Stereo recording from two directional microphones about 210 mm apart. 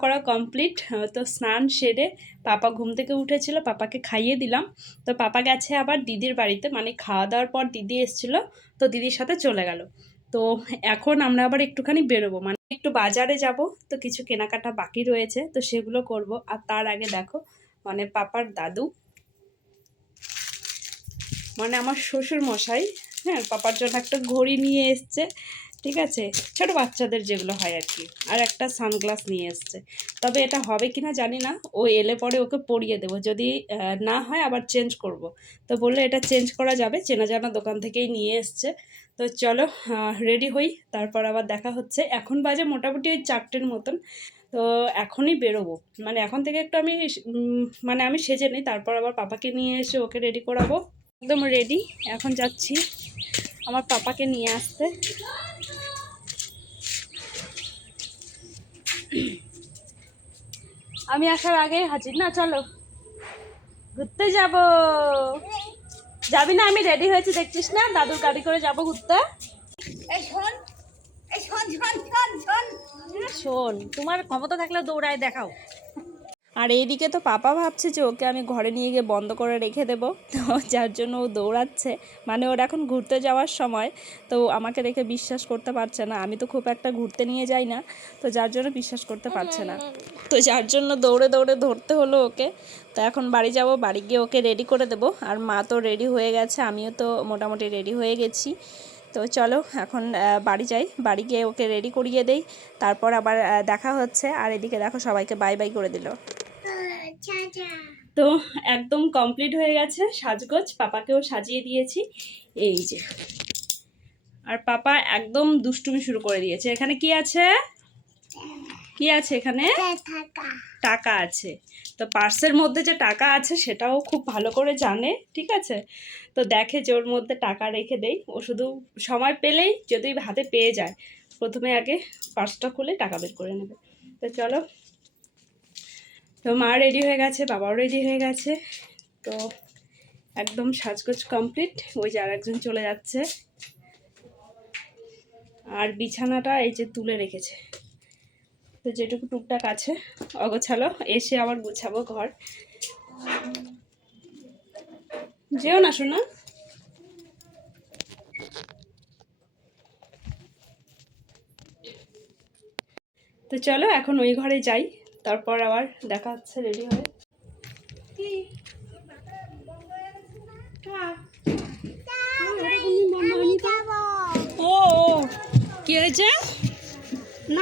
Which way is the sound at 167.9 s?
55° left (ahead or behind).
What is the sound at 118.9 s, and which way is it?
Speech, 5° right (ahead or behind).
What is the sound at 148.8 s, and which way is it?
Speech, 15° right (ahead or behind).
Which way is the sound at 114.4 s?
5° right (ahead or behind).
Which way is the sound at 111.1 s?
20° right (ahead or behind).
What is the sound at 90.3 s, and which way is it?
A woman's voice, 30° right (ahead or behind).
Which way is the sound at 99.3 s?
15° right (ahead or behind).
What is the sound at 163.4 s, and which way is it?
Speech, 15° right (ahead or behind).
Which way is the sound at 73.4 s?
Centre (ahead or behind).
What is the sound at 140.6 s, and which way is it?
Speech, 15° right (ahead or behind).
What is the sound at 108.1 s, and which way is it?
A woman's voice, 25° right (ahead or behind).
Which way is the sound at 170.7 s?
55° left (ahead or behind).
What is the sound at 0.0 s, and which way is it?
A woman's voice, 15° right (ahead or behind).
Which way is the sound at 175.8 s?
45° right (ahead or behind).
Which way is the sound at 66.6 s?
10° right (ahead or behind).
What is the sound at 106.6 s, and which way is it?
Child singing, 45° left (ahead or behind).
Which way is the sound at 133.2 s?
10° right (ahead or behind).